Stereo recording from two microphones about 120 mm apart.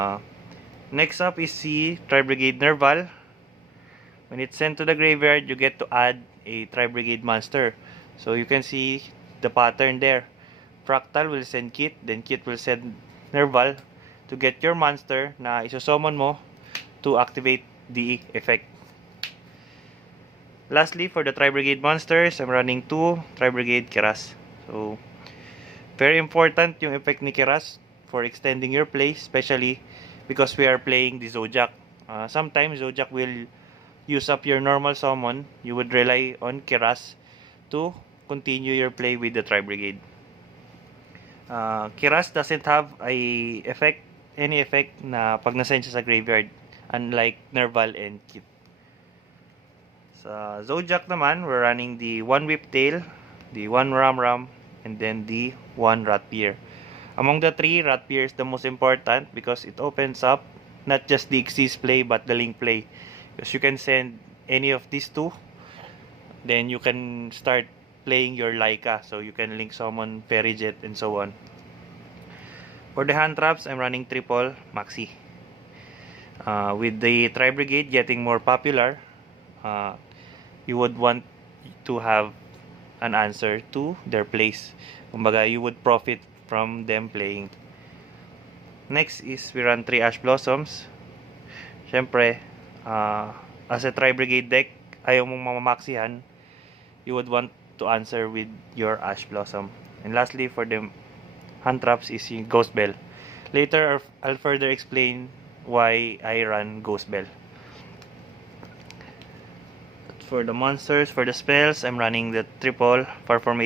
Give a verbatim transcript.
Uh, next up is si Tri-Brigade Nerval. When it's sent to the graveyard, you get to add a Tri-Brigade monster. So you can see the pattern there. Fractal will send Kit, then Kit will send Nerval to get your monster na isosummon mo to activate the effect. Lastly, for the Tri-Brigade monsters, I'm running two Tri-Brigade Keras. So, very important yung effect ni Keras for extending your play, especially because we are playing the Zodiac. Uh, sometimes Zodiac will use up your normal summon. You would rely on Keras to continue your play with the Tri-Brigade. Uh, Keras doesn't have a effect, any effect na pag nasend siya sa graveyard, unlike Nerval and Kit. Sa Zodiac naman, we're running the one Whiptail, the one Ram Ram, and then the one Ratpier. Among the three, Ratpier is the most important because it opens up not just the Xyz play but the Link play. Because you can send any of these two, then you can start playing your Laika. So you can link summon Fairyjet and so on. For the hand traps, I'm running triple Maxi. Uh, with the Tri-Brigade getting more popular, uh, you would want to have an answer to their plays. Kumbaga, you would profit from them playing. Next is we run three Ash Blossoms. Syempre, uh, as a Tri-Brigade deck, ayaw mong mamamaxihan, you would want to answer with your Ash Blossom. And lastly, for the hand traps is yung Ghost Bell. Later, I'll further explain why I run Ghost Bell. For the monsters, for the spells, I'm running the triple Far Formation.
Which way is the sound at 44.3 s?
30° right (ahead or behind).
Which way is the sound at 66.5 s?
50° right (ahead or behind).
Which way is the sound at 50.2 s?
20° right (ahead or behind).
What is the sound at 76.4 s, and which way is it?
A man's voice, 15° right (ahead or behind).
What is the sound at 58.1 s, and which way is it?
Speech, 30° right (ahead or behind).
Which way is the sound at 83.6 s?
70° right (ahead or behind).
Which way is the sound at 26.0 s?
5° right (ahead or behind).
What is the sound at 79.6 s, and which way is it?
Speech, 60° right (ahead or behind).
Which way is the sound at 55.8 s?
35° right (ahead or behind).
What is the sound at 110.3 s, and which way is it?
Speech, 50° right (ahead or behind).